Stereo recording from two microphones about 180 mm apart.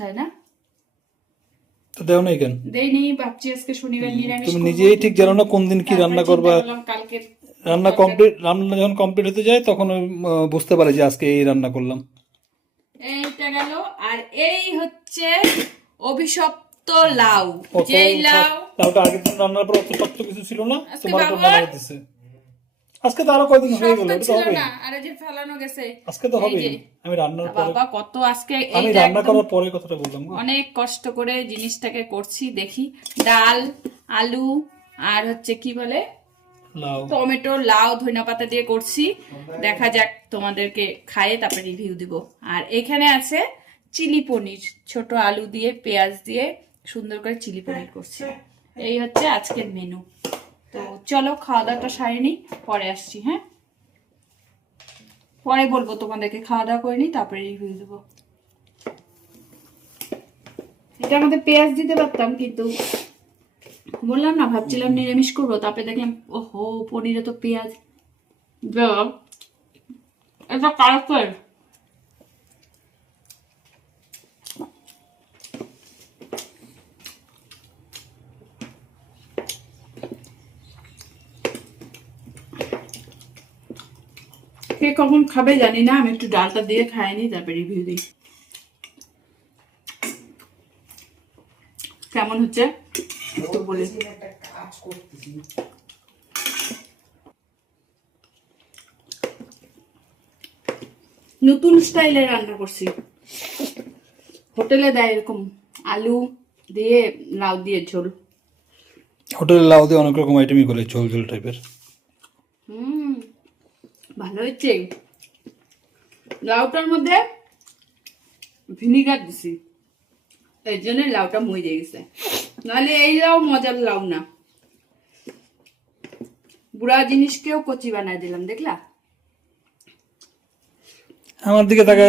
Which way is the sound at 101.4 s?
10° right (ahead or behind).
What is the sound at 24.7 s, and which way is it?
A woman's voice, 60° right (ahead or behind).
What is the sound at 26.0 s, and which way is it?
Speech, 15° left (ahead or behind).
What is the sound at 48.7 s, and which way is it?
Speech, 25° right (ahead or behind).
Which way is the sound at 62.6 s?
Centre (ahead or behind).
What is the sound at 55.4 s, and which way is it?
Speech, centre (ahead or behind).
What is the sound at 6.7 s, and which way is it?
Speech, 35° right (ahead or behind).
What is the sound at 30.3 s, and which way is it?
A woman's voice, 45° right (ahead or behind).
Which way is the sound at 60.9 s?
10° right (ahead or behind).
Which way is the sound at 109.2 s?
Centre (ahead or behind).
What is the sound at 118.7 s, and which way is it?
A woman's voice, 15° right (ahead or behind).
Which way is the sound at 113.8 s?
5° left (ahead or behind).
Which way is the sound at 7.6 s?
Centre (ahead or behind).